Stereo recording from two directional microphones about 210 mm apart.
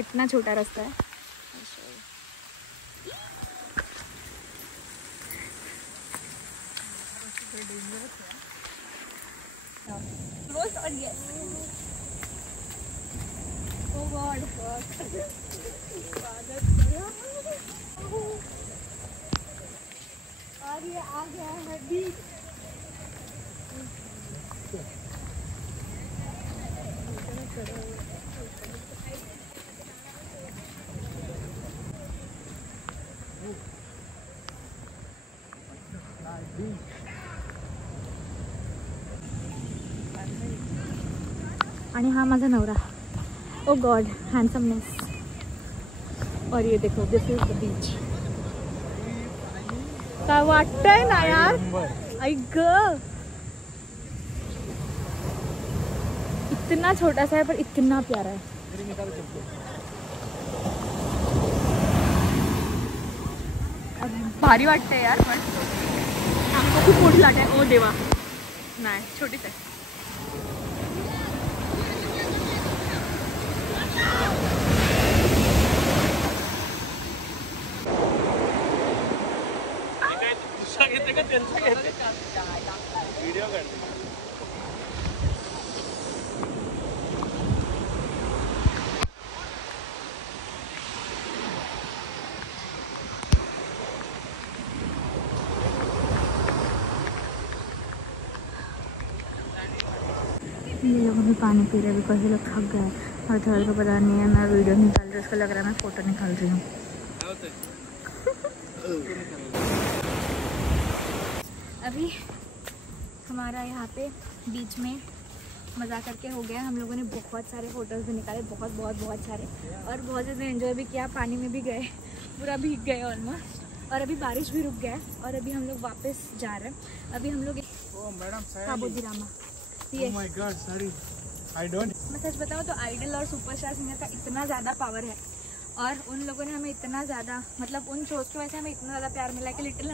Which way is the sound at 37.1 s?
Centre (ahead or behind).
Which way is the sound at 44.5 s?
Centre (ahead or behind).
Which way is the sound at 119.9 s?
5° right (ahead or behind).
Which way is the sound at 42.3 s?
Centre (ahead or behind).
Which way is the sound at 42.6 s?
Centre (ahead or behind).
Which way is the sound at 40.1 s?
Centre (ahead or behind).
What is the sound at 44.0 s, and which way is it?
Speech, centre (ahead or behind).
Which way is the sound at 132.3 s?
Centre (ahead or behind).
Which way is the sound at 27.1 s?
Centre (ahead or behind).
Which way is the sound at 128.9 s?
5° right (ahead or behind).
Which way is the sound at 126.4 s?
5° right (ahead or behind).